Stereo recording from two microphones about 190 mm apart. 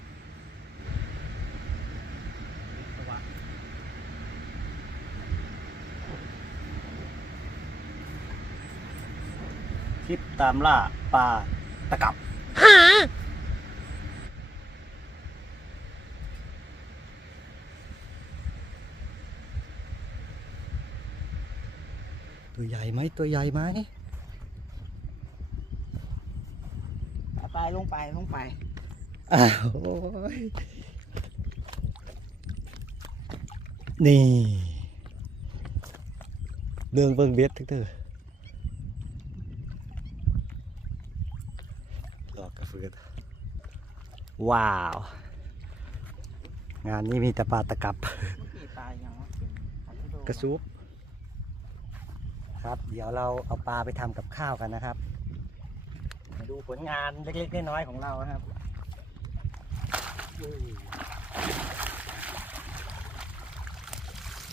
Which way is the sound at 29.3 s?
30° right (ahead or behind).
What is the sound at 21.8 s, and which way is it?
Vehicle, 70° right (ahead or behind).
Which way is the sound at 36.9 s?
35° right (ahead or behind).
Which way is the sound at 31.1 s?
40° right (ahead or behind).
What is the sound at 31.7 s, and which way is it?
Boat, 35° right (ahead or behind).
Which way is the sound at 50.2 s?
50° right (ahead or behind).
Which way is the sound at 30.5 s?
25° right (ahead or behind).